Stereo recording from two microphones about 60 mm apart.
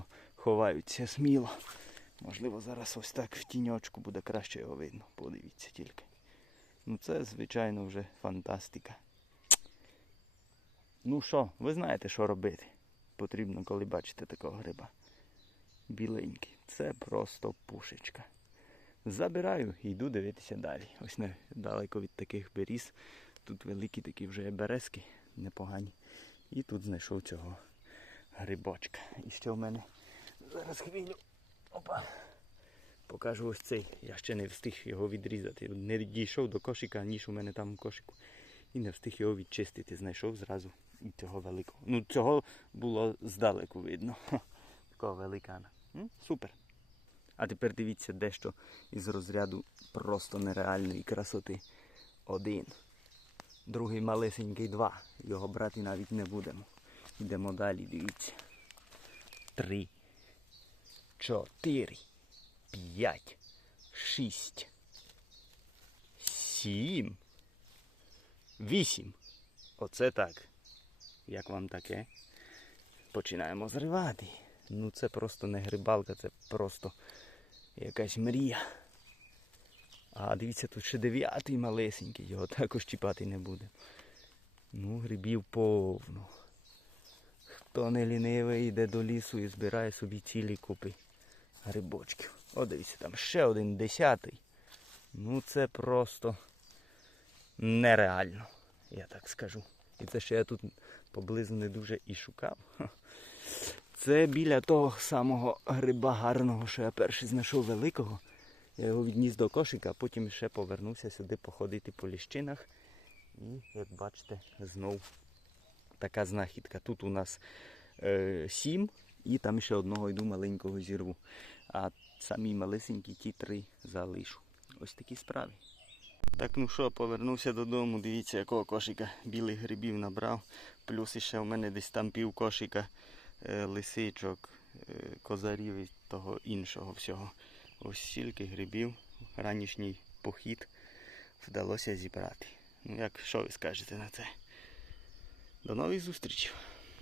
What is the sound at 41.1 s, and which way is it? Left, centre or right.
Speech, centre.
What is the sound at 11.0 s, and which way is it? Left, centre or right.
Speech, right.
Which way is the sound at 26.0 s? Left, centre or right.
Left.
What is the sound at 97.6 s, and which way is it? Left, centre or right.
Speech, centre.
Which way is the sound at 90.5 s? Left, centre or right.
Centre.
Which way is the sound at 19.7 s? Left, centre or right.
Centre.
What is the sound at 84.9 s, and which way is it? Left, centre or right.
Speech, left.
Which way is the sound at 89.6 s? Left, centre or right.
Centre.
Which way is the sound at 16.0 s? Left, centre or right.
Left.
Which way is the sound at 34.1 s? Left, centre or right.
Left.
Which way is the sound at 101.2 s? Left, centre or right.
Left.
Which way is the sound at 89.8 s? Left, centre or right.
Left.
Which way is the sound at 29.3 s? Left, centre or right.
Right.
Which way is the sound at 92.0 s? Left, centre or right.
Left.